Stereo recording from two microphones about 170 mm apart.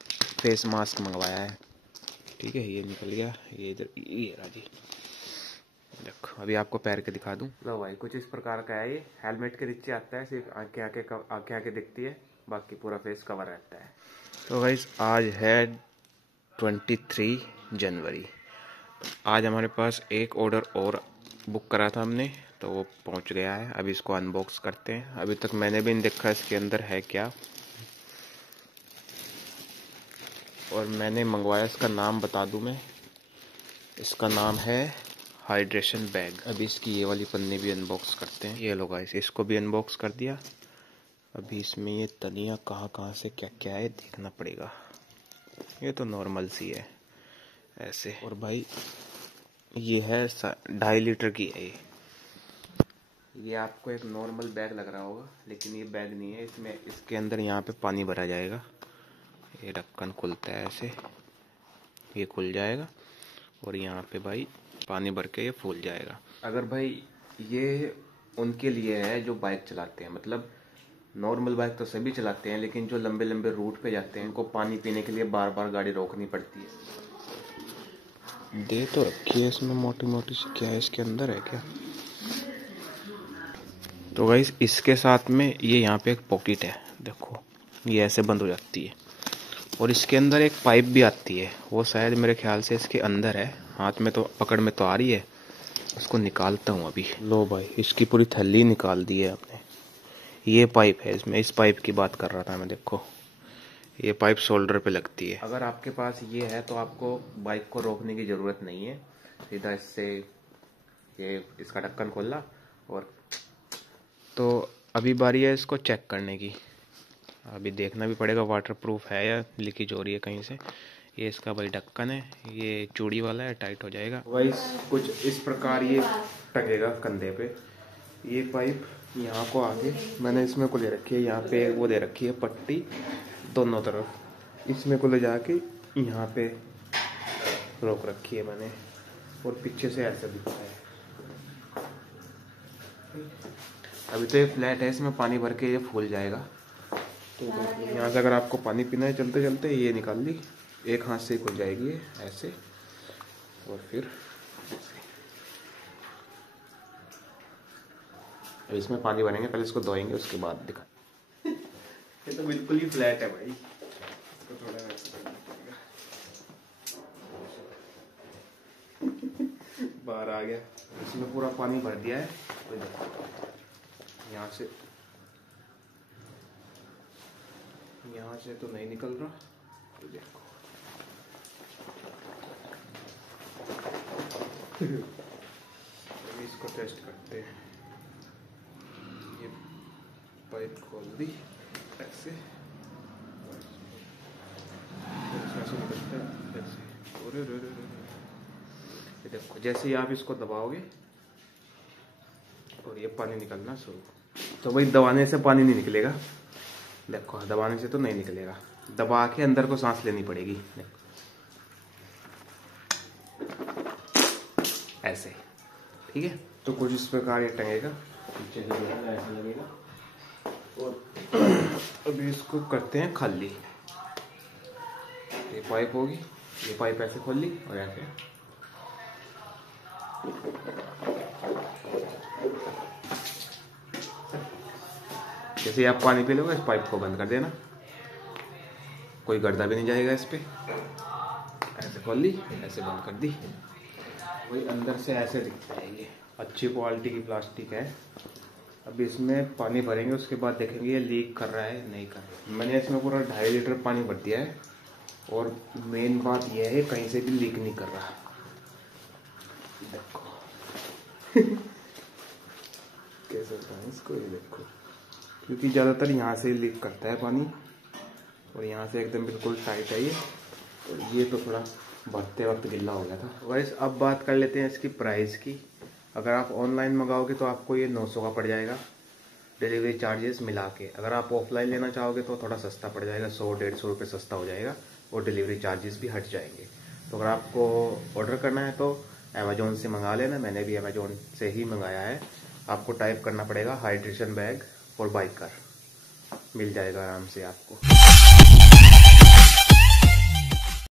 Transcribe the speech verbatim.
Face mask मंगवाया है, ठीक है। ये निकल गया, ये इधर ये रहा जी। देखो अभी आपको पैर के दिखा दूं। लो भाई कुछ इस प्रकार का है ये, हेलमेट के नीचे आता है, सिर्फ आंखें आंखें आंखें आंखें दिखती है, बाकी पूरा फेस कवर रहता है। तो भाई आज है तेईस जनवरी, आज हमारे पास एक ऑर्डर और बुक करा था हमने, तो वो पहुंच गया है। अभी इसको अनबॉक्स करते हैं। अभी तक मैंने भी नहीं देखा इसके अंदर है क्या, और मैंने मंगवाया, इसका नाम बता दूं मैं, इसका नाम है हाइड्रेशन बैग। अभी इसकी ये वाली पन्नी भी अनबॉक्स करते हैं। ये लो गाइस, इसको भी अनबॉक्स कर दिया। अभी इसमें ये तनिया कहाँ कहाँ से क्या क्या है देखना पड़ेगा। ये तो नॉर्मल सी है ऐसे, और भाई ये है ढाई लीटर की है ये। ये आपको एक नॉर्मल बैग लग रहा होगा, लेकिन ये बैग नहीं है। इसमें इसके अंदर यहाँ पे पानी भरा जाएगा। ये ढक्कन खुलता है ऐसे, ये खुल जाएगा और यहाँ पे भाई पानी भर के ये फूल जाएगा। अगर भाई ये उनके लिए है जो बाइक चलाते हैं, मतलब नॉर्मल बाइक तो सभी चलाते हैं, लेकिन जो लंबे लंबे रूट पे जाते हैं उनको पानी पीने के लिए बार बार गाड़ी रोकनी पड़ती है। दे तो रखी है इसमें मोटी मोटी सी, क्या है इसके अंदर है क्या। तो गाइस इसके साथ में ये यहाँ पे एक पॉकेट है, देखो ये ऐसे बंद हो जाती है, और इसके अंदर एक पाइप भी आती है, वो शायद मेरे ख्याल से इसके अंदर है। हाथ में तो पकड़ में तो आ रही है, उसको निकालता हूँ अभी। लो भाई इसकी पूरी थैली निकाल दी है हमने। ये पाइप है, इसमें इस पाइप की बात कर रहा था मैं। देखो ये पाइप शोल्डर पे लगती है। अगर आपके पास ये है तो आपको बाइक को रोकने की ज़रूरत नहीं है, सीधा इससे ये इसका ढक्कन खोलना। और तो अभी बारी है इसको चेक करने की। अभी देखना भी पड़ेगा वाटरप्रूफ है या लीकेज हो रही है कहीं से। ये इसका भाई ढक्कन है, ये चूड़ी वाला है, टाइट हो जाएगा। वाइस कुछ इस प्रकार ये टकेगा कंधे पे। ये पाइप यहाँ को आगे मैंने इसमें को ले रखी है, यहाँ पे वो दे रखी है पट्टी दोनों तरफ, इसमें को ले जाके यहाँ पे रोक रखी है मैंने, और पीछे से ऐसा दिखता है। अभी तो ये फ्लैट है, इसमें पानी भर के ये फूल जाएगा। तो यहाँ से अगर आपको पानी पीना है चलते चलते ये निकाल ली, एक हाथ से खुल जाएगी ये ऐसे, और फिर अब इसमें पानी भरेंगे, पहले इसको धोएंगे उसके बाद दिखा। ये तो बिल्कुल ही फ्लैट है भाई, इसको थोड़ा बाहर आ गया, इसमें पूरा पानी भर दिया है। यहाँ से यहाँ से तो नहीं निकल रहा, तो देखो अभी इसको टेस्ट करते हैं। ये पाइप खोल दी ऐसे, ऐसे निकलता है ऐसे। रे रे रे रे देखो, जैसे ही आप इसको दबाओगे और ये पानी निकलना शुरू, तो भाई दबाने से पानी नहीं निकलेगा। देखो दबाने से तो नहीं निकलेगा, दबा के अंदर को सांस लेनी पड़ेगी। देखो ऐसे, ठीक है। तो कुछ इस प्रकार ये टंगेगा, नीचे लगेगा, ऐसा लगेगा। और अभी इसको करते हैं खाली। ये पाइप होगी, ये पाइप ऐसे खोल ली और ऐसे जैसे आप पानी पी लोगे, इस पाइप को बंद कर देना, कोई गर्दा भी नहीं जाएगा इस पे। ऐसे खोल ली, ऐसे बंद कर दी। वही अंदर से ऐसे दिखता है। ये अच्छी क्वालिटी की प्लास्टिक है। अभी इसमें पानी भरेंगे, उसके बाद देखेंगे ये लीक कर रहा है नहीं कर रहा है। मैंने इसमें पूरा ढाई लीटर पानी भर दिया है, और मेन बात यह है कहीं से भी लीक नहीं कर रहा। देखो कैसे बताएं इसको, ये देखो, क्योंकि ज़्यादातर यहाँ से लीक करता है पानी, और यहाँ से एकदम बिल्कुल टाइट है ये। और ये तो थोड़ा भरते वक्त गिल्ला हो गया था। वैसे अब बात कर लेते हैं इसकी प्राइस की। अगर आप ऑनलाइन मंगाओगे तो आपको ये नौ सौ का पड़ जाएगा, डिलीवरी चार्जेस मिला के। अगर आप ऑफलाइन लेना चाहोगे तो थोड़ा सस्ता पड़ जाएगा, सौ डेढ़ सौ रुपये सस्ता हो जाएगा, और डिलीवरी चार्जेस भी हट जाएंगे। तो अगर आपको ऑर्डर करना है तो अमेजोन से मंगा लेना। मैंने भी अमेजोन से ही मंगाया है। आपको टाइप करना पड़ेगा हाइड्रेशन बैग और बाइकर, मिल जाएगा आराम से आपको।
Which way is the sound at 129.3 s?
Centre (ahead or behind).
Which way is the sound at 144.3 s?
5° right (ahead or behind).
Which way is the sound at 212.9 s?
Centre (ahead or behind).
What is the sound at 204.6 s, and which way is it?
Speech, 20° left (ahead or behind).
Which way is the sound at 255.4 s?
10° right (ahead or behind).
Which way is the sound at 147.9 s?
Centre (ahead or behind).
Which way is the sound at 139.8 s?
5° right (ahead or behind).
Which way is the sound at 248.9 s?
15° right (ahead or behind).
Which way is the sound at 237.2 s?
Centre (ahead or behind).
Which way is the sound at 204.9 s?
5° right (ahead or behind).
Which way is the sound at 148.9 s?
5° right (ahead or behind).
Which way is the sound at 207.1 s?
5° right (ahead or behind).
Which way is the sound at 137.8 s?
5° left (ahead or behind).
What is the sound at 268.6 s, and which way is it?
Speech, 10° right (ahead or behind).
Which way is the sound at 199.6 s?
Centre (ahead or behind).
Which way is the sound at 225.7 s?
Centre (ahead or behind).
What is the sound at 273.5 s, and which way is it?
Speech, 10° left (ahead or behind).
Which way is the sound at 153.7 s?
5° right (ahead or behind).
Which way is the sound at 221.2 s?
Centre (ahead or behind).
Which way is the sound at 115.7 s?
10° left (ahead or behind).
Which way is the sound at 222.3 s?
10° left (ahead or behind).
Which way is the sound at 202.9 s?
Centre (ahead or behind).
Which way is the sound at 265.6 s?
20° right (ahead or behind).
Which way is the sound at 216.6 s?
20° right (ahead or behind).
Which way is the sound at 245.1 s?
20° right (ahead or behind).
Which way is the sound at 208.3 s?
5° right (ahead or behind).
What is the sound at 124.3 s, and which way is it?
Speech, 25° right (ahead or behind).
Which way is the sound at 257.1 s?
5° right (ahead or behind).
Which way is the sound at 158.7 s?
Centre (ahead or behind).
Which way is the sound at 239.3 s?
5° right (ahead or behind).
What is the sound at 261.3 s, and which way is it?
Speech, 10° right (ahead or behind).